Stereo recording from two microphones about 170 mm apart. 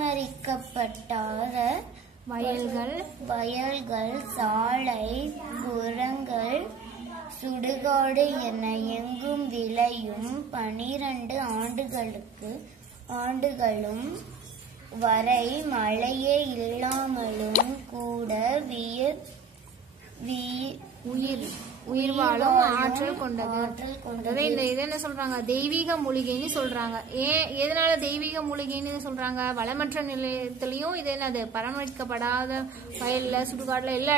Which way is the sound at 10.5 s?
40° right (ahead or behind).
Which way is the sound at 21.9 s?
15° right (ahead or behind).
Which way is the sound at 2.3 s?
10° right (ahead or behind).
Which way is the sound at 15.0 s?
45° right (ahead or behind).